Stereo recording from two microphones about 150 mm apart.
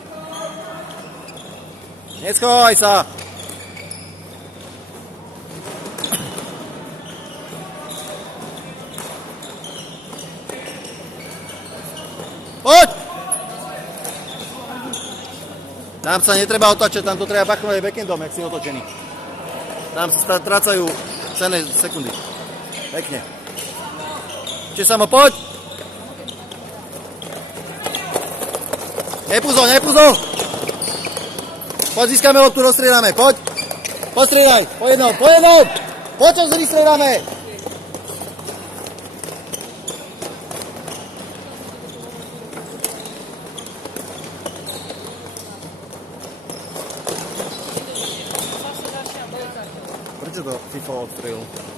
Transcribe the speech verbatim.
Jetzt komm, Isa. Poď! Tam sa netreba otáčať, tam to treba bachnúť aj backendom, jak si otočený. Tam sa trácajú cenné sekundy. Pekne. Čiže samo, poď! Nepúzol, nepúzol! Poď, získame loptu, rozstrieľame, poď! Poď strieľaj, po jednom, po jednom! Poď, čo si vystrieľame! Prečo to FIFA odstrelil?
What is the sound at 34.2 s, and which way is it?
Speech, 40° right (ahead or behind).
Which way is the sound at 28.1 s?
5° left (ahead or behind).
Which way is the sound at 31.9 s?
5° right (ahead or behind).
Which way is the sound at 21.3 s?
5° right (ahead or behind).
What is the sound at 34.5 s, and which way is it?
A man's voice, 35° right (ahead or behind).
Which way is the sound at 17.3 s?
Centre (ahead or behind).